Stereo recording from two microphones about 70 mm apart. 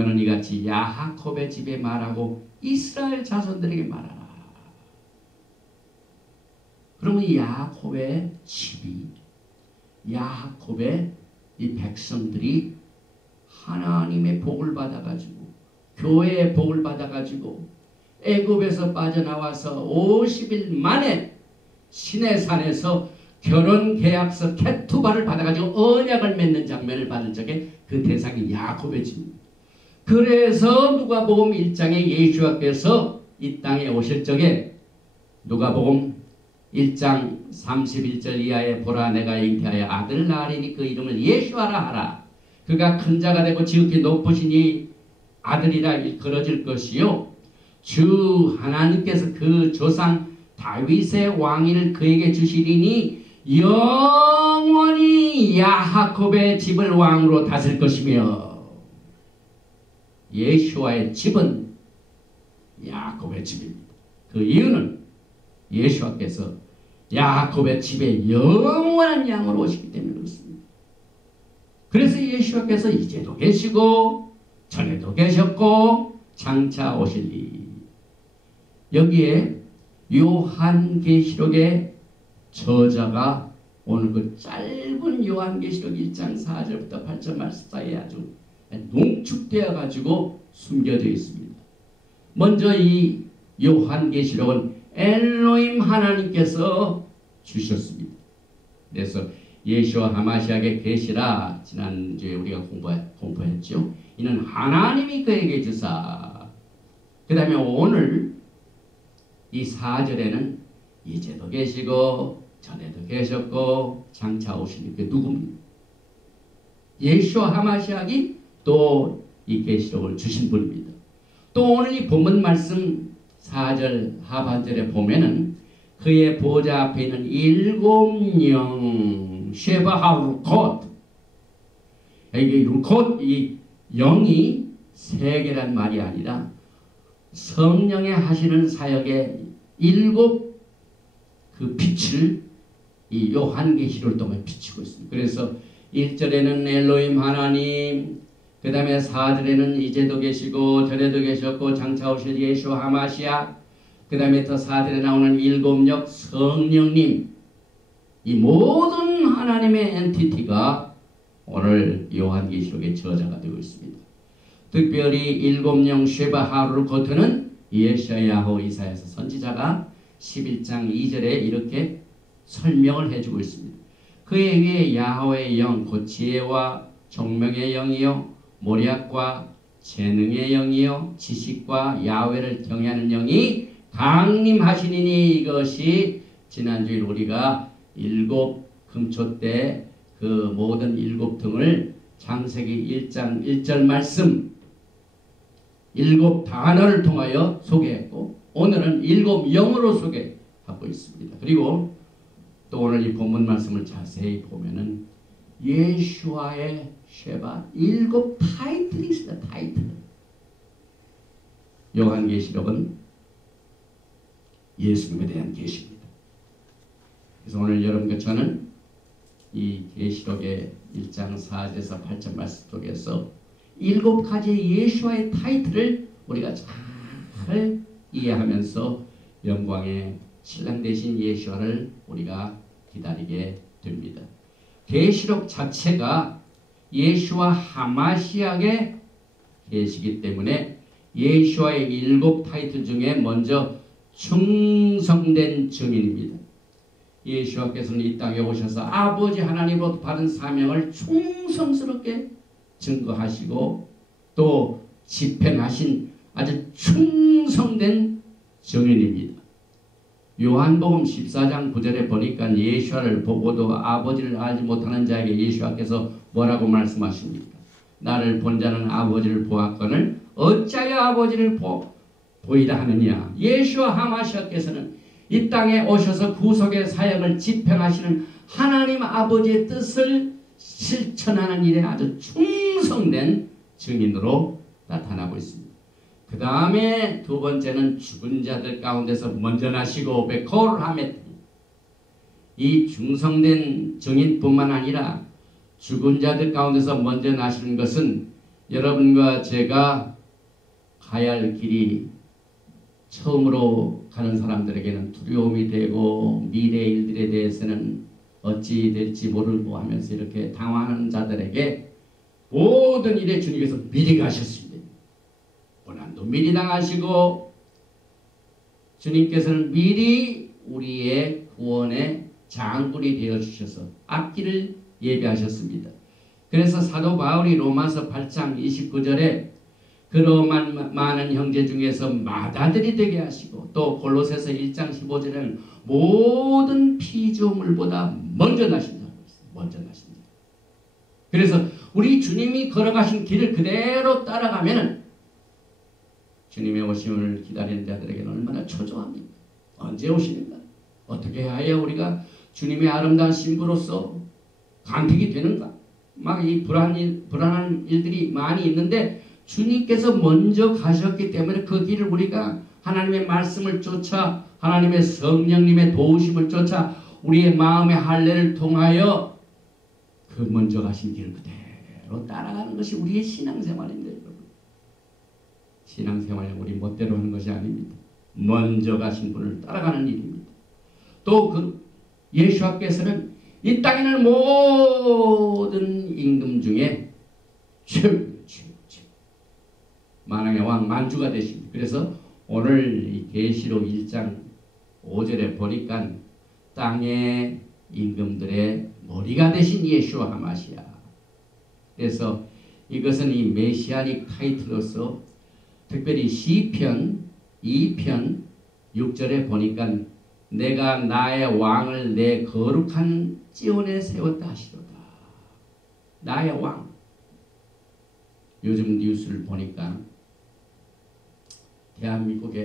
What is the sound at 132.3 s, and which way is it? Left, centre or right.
A man's voice, centre.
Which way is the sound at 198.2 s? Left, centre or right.
Centre.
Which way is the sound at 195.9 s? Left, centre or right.
Centre.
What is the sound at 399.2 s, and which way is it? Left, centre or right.
A man's voice, centre.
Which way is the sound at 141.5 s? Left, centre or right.
Centre.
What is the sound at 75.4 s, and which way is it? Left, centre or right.
Music, centre.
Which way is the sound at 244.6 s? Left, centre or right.
Centre.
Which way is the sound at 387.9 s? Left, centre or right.
Centre.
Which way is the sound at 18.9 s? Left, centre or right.
Centre.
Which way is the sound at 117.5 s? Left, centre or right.
Centre.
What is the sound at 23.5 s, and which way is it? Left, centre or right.
A man's voice, centre.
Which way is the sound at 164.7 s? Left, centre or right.
Centre.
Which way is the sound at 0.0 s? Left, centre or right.
Centre.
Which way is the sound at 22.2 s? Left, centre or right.
Centre.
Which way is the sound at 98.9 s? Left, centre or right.
Centre.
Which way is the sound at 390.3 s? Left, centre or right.
Centre.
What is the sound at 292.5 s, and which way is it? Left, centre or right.
A man's voice, centre.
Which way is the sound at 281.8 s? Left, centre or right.
Centre.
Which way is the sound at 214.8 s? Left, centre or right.
Centre.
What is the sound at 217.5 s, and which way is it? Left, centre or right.
Speech, centre.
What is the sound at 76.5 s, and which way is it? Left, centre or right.
Speech, right.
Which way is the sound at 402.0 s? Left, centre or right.
Centre.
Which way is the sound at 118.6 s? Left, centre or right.
Centre.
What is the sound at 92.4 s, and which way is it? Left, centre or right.
Speech, centre.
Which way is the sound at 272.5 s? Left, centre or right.
Centre.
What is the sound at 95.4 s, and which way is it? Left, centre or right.
Speech, centre.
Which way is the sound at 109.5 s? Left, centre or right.
Centre.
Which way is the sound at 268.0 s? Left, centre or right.
Centre.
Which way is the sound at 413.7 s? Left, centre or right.
Right.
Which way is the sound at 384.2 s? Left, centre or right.
Centre.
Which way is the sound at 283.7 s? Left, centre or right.
Centre.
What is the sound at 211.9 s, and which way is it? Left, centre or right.
Speech, centre.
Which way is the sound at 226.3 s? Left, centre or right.
Centre.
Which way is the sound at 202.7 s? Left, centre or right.
Centre.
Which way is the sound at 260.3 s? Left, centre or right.
Centre.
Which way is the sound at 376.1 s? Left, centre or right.
Centre.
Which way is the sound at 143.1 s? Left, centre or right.
Centre.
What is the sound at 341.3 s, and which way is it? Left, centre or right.
A man's voice, centre.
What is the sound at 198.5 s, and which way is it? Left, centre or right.
Speech, centre.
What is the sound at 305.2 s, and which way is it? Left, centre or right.
Speech, centre.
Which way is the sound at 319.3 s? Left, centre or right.
Centre.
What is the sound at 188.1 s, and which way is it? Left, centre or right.
Speech, centre.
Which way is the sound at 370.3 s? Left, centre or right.
Centre.